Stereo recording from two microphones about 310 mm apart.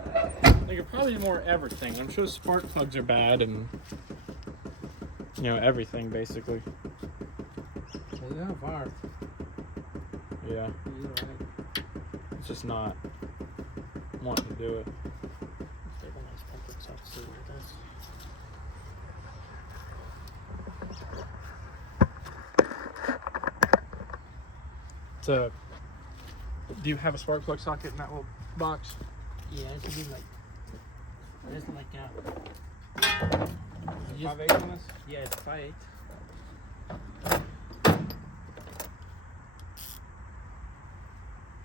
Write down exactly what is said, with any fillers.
Like, it probably more everything. I'm sure spark plugs are bad and, you know, everything basically. Well, they're on fire. Yeah. It's just not wanting to do it. So, do you have a spark plug socket in that little box? Yeah, it should be like, it's like uh, five eight on this? Yeah, it's five eight.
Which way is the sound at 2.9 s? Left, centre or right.
Right.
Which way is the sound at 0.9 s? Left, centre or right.
Centre.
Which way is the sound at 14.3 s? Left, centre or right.
Centre.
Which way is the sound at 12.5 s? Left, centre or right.
Left.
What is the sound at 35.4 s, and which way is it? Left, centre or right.
Speech, left.